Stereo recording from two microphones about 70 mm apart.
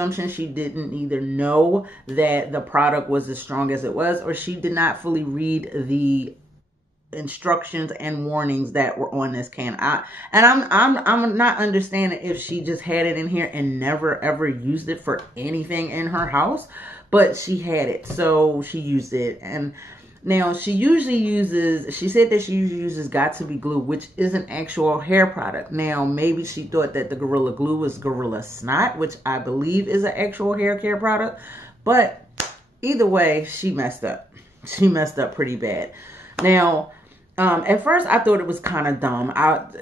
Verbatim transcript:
She didn't either know that the product was as strong as it was, or she did not fully read the instructions and warnings that were on this can. I, and I'm I'm I'm not understanding if she just had it in here and never ever used it for anything in her house, but she had it, so she used it. And now she usually uses, she said that she usually uses Got To Be Glue, which is an actual hair product. Now, maybe she thought that the Gorilla Glue was Gorilla Snot, which I believe is an actual hair care product. But either way, she messed up. She messed up pretty bad. Now, um, at first I thought it was kind of dumb. I,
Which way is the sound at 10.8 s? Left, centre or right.
Right.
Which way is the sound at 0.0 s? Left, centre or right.
Right.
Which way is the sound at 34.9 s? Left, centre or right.
Right.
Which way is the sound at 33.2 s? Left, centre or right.
Right.